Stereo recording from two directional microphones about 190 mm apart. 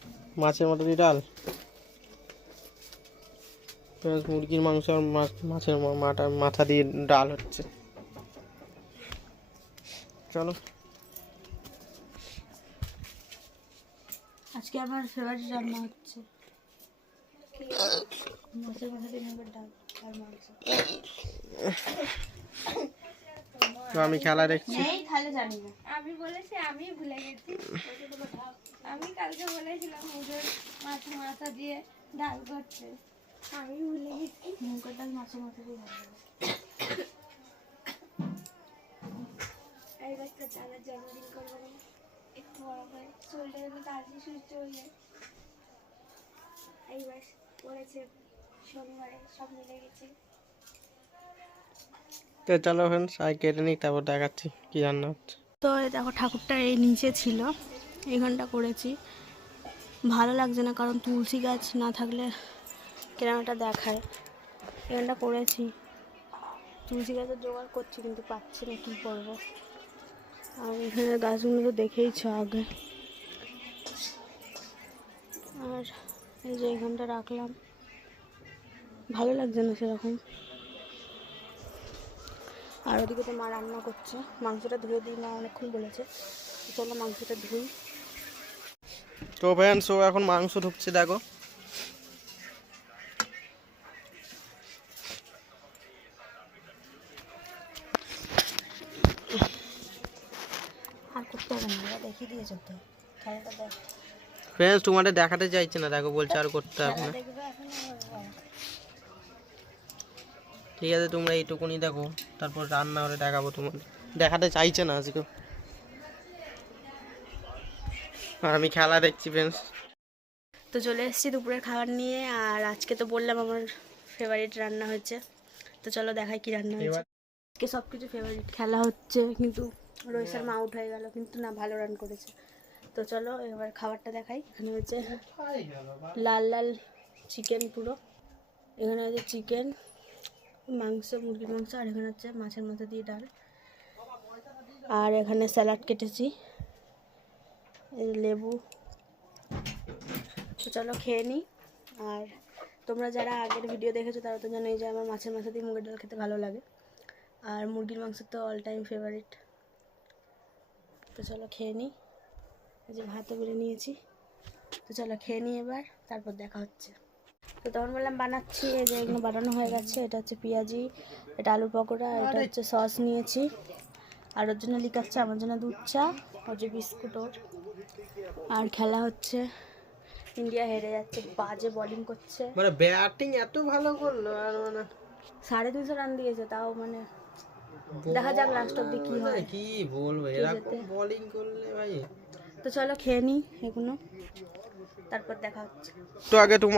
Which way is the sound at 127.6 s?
40° left (ahead or behind).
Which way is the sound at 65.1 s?
15° right (ahead or behind).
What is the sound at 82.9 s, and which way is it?
A woman's voice, 30° left (ahead or behind).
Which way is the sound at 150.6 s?
10° left (ahead or behind).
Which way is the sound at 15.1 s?
10° right (ahead or behind).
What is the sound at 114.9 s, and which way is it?
Speech, 15° right (ahead or behind).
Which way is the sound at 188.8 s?
60° right (ahead or behind).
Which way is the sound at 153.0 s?
5° left (ahead or behind).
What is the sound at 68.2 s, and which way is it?
A woman's voice, 15° left (ahead or behind).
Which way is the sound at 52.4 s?
5° right (ahead or behind).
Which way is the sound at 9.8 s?
20° left (ahead or behind).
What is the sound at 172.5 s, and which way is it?
Speech, 20° right (ahead or behind).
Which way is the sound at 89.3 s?
Centre (ahead or behind).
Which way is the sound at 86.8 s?
5° left (ahead or behind).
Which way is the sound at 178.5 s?
25° right (ahead or behind).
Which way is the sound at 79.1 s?
5° right (ahead or behind).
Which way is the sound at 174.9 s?
15° right (ahead or behind).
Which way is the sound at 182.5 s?
55° right (ahead or behind).